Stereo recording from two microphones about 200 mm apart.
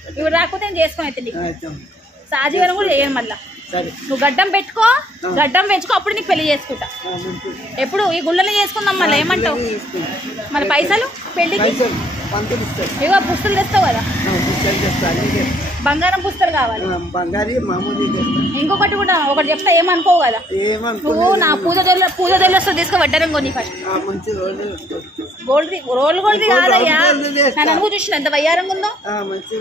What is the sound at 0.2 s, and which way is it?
A woman's voice, 5° right (ahead or behind).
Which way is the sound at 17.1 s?
20° left (ahead or behind).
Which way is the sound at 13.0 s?
10° right (ahead or behind).